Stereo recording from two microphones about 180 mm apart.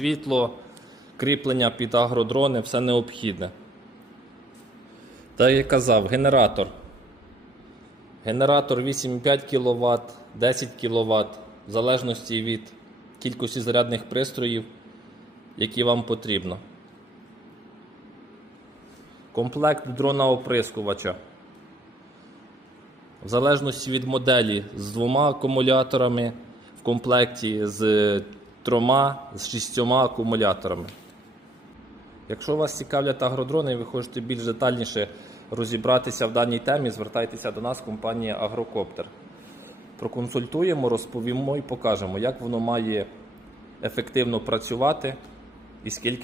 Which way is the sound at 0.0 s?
Centre (ahead or behind).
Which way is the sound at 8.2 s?
25° right (ahead or behind).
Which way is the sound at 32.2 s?
15° right (ahead or behind).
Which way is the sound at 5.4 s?
55° right (ahead or behind).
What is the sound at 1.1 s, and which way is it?
A man's voice, 20° right (ahead or behind).